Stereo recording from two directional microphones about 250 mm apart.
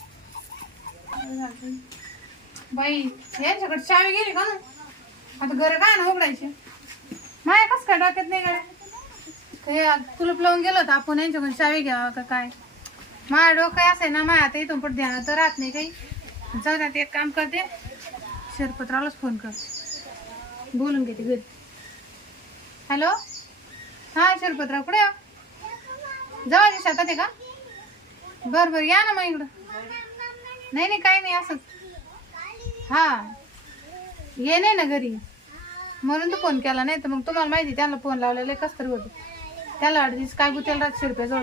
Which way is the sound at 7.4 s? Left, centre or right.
Centre.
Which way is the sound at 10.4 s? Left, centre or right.
Centre.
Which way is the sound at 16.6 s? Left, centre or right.
Centre.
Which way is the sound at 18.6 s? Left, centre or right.
Centre.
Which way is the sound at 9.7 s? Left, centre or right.
Centre.